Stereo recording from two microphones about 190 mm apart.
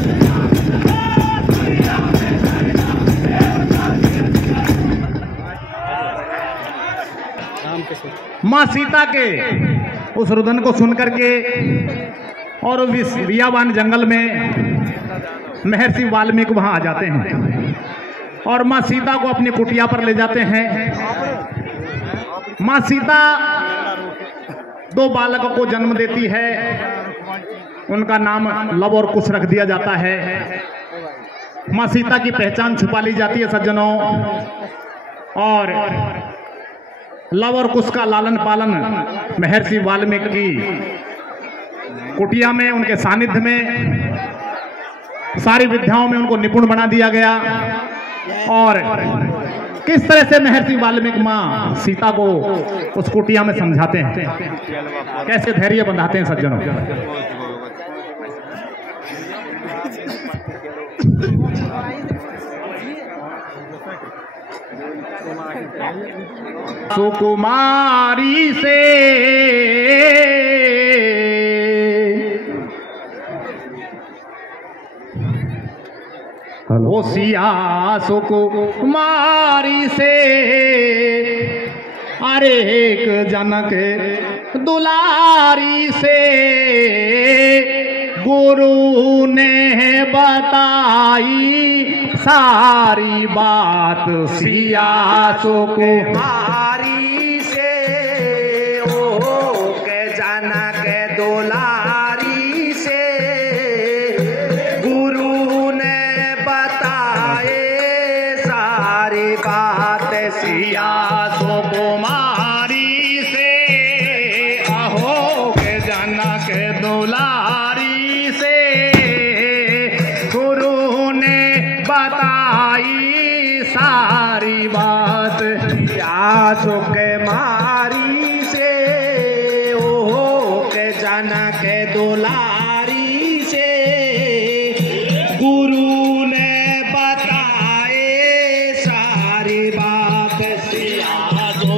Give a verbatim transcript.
माँ सीता के उस रुदन को सुन करके और वियावान जंगल में महर्षि वाल्मीकि वहां आ जाते हैं और माँ सीता को अपनी कुटिया पर ले जाते हैं। माँ सीता दो बालकों को जन्म देती है, उनका नाम लव और कुश रख दिया जाता है। माँ सीता की पहचान छुपा ली जाती है सज्जनों, और लव और कुश का लालन पालन महर्षि वाल्मीकि की कुटिया में, उनके सानिध्य में सारी विद्याओं में उनको निपुण बना दिया गया। और किस तरह से महर्षि वाल्मीकि माँ सीता को उस कुटिया में समझाते हैं, कैसे धैर्य बंधाते हैं सज्जनों। सुकुमारी से होशिया सुकुमारी से अरे एक जनक दुलारी से गुरु ने बताई सारी बात सिया सुकुमारी से, ओ के जनक दुलारी से गुरु ने बताए सारी बात सिया सुकुमारी से, अहो के जनक दुलारी से गुरु ने बताई सारी बात या सुकुमारी से, ओ के जनक दुलारी से गुरु ने बताए सारी बात सिया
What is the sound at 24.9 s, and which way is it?
A man's voice, 15° right (ahead or behind).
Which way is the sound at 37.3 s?
15° right (ahead or behind).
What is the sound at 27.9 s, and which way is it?
A man's voice, 10° right (ahead or behind).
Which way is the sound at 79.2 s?
25° right (ahead or behind).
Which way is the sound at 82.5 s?
25° right (ahead or behind).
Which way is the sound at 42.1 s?
Centre (ahead or behind).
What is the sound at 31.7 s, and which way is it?
A man's voice, 10° right (ahead or behind).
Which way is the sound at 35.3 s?
10° right (ahead or behind).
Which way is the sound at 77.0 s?
Centre (ahead or behind).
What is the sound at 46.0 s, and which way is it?
A man's voice, 10° right (ahead or behind).